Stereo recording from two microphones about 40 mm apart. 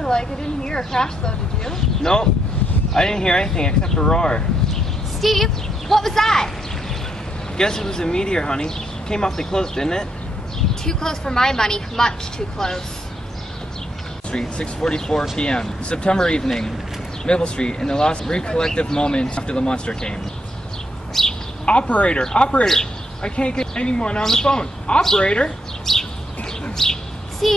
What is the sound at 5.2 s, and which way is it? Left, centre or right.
Speech, centre.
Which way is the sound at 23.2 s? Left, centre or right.
Left.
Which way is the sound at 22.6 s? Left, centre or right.
Centre.